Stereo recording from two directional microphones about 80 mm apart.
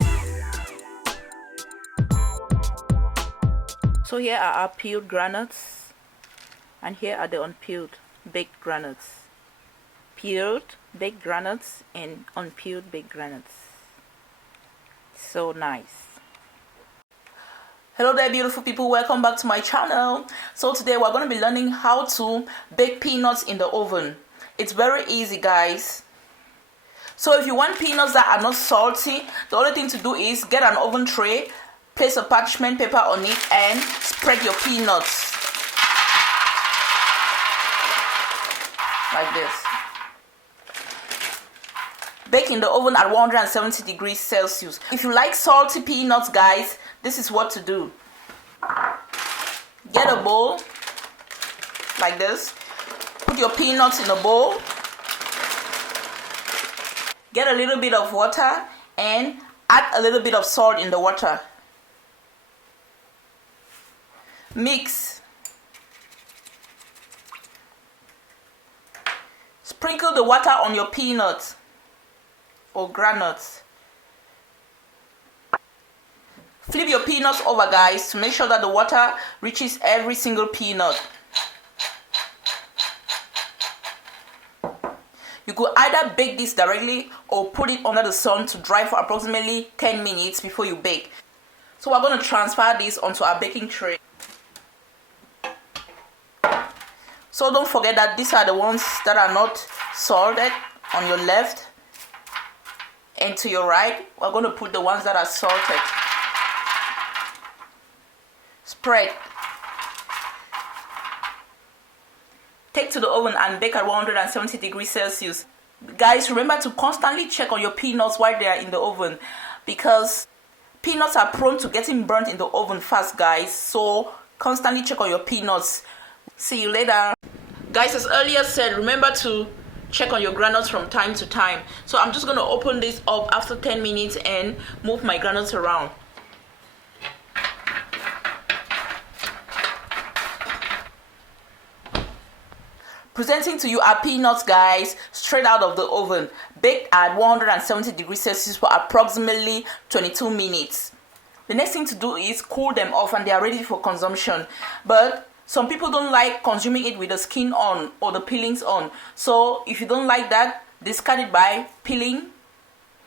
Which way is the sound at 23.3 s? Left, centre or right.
Left.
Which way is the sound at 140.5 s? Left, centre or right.
Centre.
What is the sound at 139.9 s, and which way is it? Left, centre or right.
Cutlery, centre.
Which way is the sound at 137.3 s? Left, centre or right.
Centre.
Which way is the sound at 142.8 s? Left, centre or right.
Left.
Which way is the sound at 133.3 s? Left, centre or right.
Left.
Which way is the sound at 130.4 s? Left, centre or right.
Left.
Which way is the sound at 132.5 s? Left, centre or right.
Centre.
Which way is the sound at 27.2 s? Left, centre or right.
Left.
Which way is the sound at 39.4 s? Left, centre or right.
Centre.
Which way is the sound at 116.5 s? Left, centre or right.
Left.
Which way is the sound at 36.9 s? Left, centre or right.
Centre.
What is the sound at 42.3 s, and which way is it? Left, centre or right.
A woman's voice, left.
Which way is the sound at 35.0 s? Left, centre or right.
Centre.